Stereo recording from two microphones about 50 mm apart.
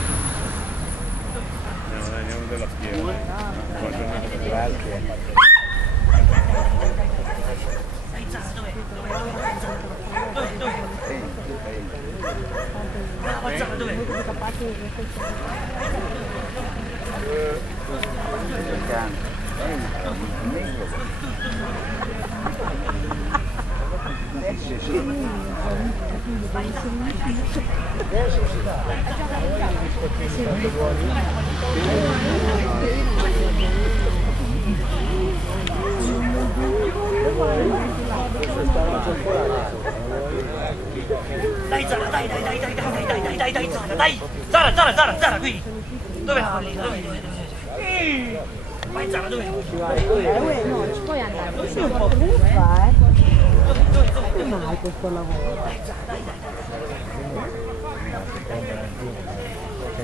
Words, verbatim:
Andiamo della fiera. Grazie. Dai Zara, dai, dai, dai, dai, dai, dai, dai, dai, Zara, dai! Zara, Zara, Zara, Zara, qui! Dove va lì? Dove, dove, dove? Vai Zara, dove? Eh, no, ci puoi andare. Questo è un po' buffa, eh? Come mai questo lavoro? Dai, Zara, dai, dai, dai.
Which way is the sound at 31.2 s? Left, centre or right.
Centre.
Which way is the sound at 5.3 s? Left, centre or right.
Right.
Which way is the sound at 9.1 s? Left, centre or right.
Left.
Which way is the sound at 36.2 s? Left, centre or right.
Left.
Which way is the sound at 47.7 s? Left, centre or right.
Right.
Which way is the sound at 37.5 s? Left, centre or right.
Right.